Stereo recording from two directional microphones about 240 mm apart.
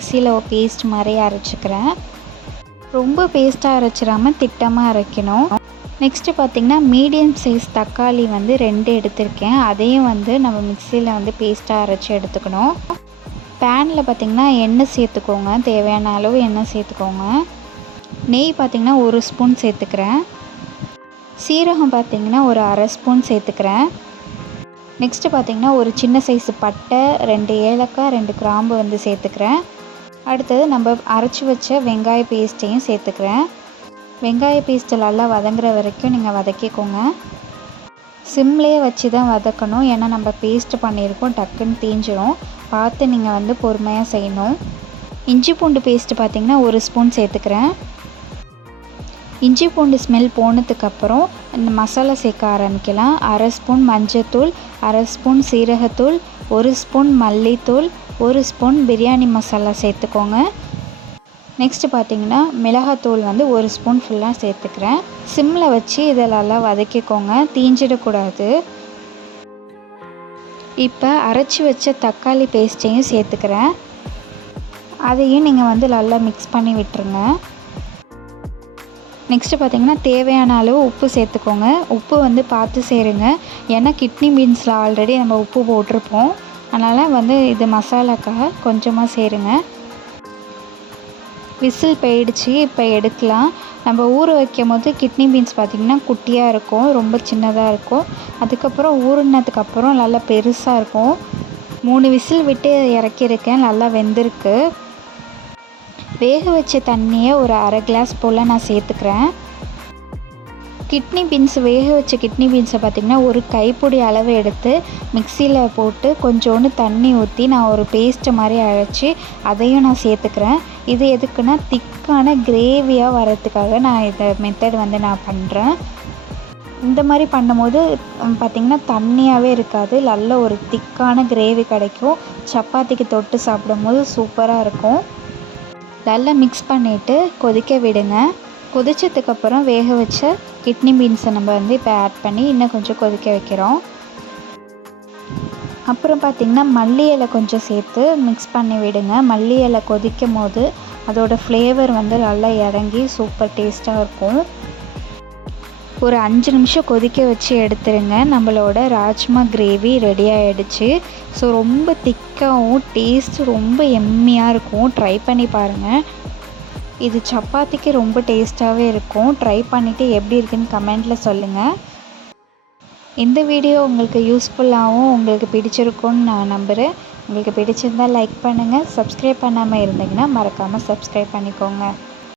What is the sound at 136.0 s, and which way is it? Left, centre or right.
Speech, right.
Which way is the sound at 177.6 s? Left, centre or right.
Right.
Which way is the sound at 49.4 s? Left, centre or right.
Right.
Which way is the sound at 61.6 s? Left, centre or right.
Right.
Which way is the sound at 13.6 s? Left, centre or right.
Right.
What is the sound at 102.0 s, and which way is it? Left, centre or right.
Speech, right.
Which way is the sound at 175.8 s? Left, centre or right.
Right.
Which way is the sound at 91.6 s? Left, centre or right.
Right.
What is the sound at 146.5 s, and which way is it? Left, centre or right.
Speech, right.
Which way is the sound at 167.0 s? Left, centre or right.
Right.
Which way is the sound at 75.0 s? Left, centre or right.
Right.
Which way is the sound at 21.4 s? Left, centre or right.
Right.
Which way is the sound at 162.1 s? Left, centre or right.
Right.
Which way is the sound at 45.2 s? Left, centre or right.
Right.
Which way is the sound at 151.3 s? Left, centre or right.
Right.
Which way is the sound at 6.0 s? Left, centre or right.
Right.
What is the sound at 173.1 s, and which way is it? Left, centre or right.
Speech, right.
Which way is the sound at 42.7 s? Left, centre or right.
Centre.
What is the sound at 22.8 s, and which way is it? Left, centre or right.
A woman's voice, right.